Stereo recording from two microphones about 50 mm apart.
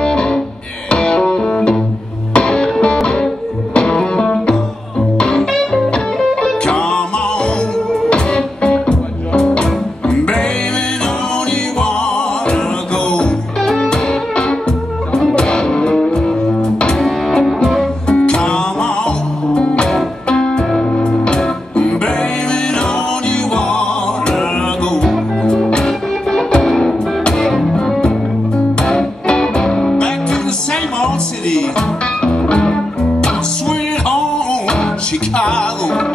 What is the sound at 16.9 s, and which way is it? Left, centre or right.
Music, centre.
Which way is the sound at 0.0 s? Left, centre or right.
Centre.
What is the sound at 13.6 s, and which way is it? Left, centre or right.
Music, centre.